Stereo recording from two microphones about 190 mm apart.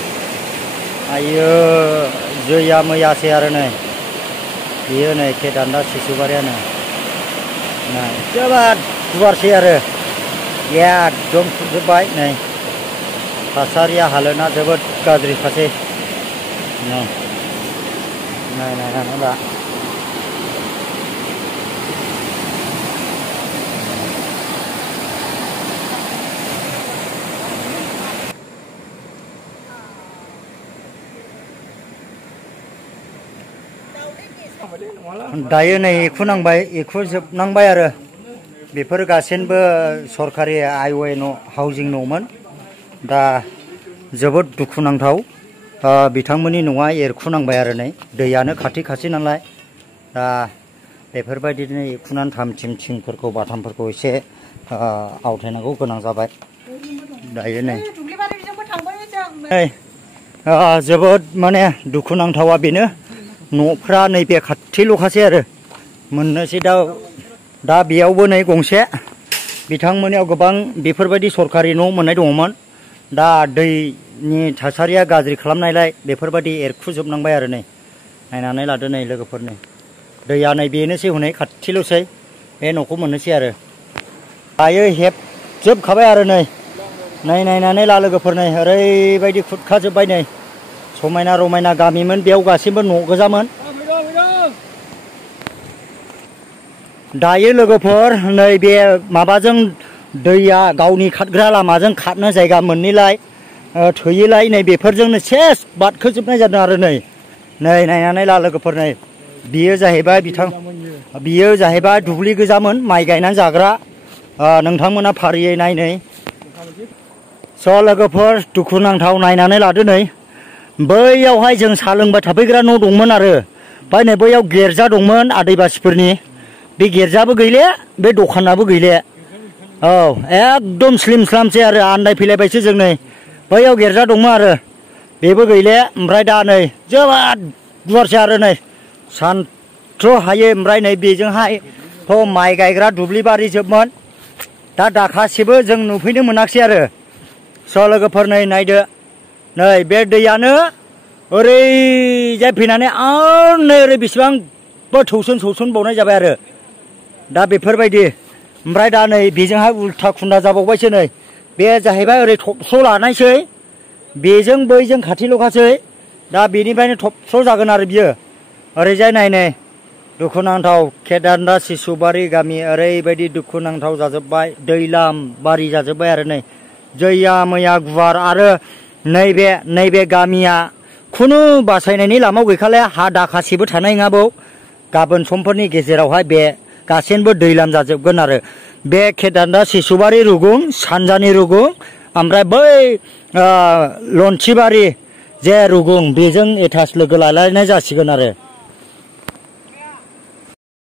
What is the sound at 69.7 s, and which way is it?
Speech, 10° right (ahead or behind).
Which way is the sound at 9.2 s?
Centre (ahead or behind).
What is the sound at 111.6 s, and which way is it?
A man's voice, 5° left (ahead or behind).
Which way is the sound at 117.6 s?
Centre (ahead or behind).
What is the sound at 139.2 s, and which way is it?
A man's voice, 10° right (ahead or behind).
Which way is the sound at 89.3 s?
10° left (ahead or behind).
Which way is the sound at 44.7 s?
10° left (ahead or behind).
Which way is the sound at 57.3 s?
5° right (ahead or behind).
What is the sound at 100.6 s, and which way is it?
Speech, 30° right (ahead or behind).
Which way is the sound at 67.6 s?
5° left (ahead or behind).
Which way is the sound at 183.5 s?
15° left (ahead or behind).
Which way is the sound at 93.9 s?
50° right (ahead or behind).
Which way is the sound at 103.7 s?
15° right (ahead or behind).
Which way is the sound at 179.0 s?
5° left (ahead or behind).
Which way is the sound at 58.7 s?
Centre (ahead or behind).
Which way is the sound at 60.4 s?
Centre (ahead or behind).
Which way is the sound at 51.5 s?
10° left (ahead or behind).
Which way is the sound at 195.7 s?
30° left (ahead or behind).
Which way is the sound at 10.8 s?
5° right (ahead or behind).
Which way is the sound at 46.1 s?
10° left (ahead or behind).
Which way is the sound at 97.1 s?
Centre (ahead or behind).